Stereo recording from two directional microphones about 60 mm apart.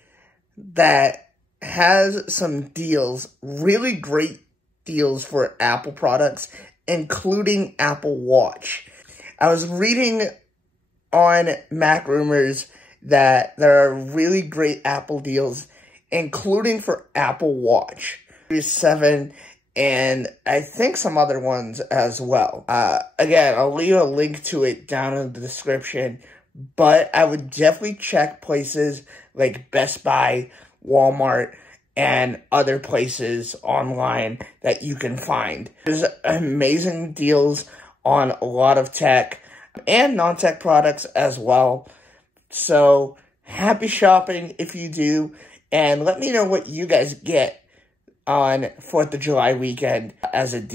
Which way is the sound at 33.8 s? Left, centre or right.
Right.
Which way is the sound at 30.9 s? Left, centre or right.
Right.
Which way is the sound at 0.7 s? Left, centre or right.
Right.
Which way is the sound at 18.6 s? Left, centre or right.
Centre.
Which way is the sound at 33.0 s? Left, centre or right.
Centre.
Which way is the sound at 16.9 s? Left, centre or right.
Right.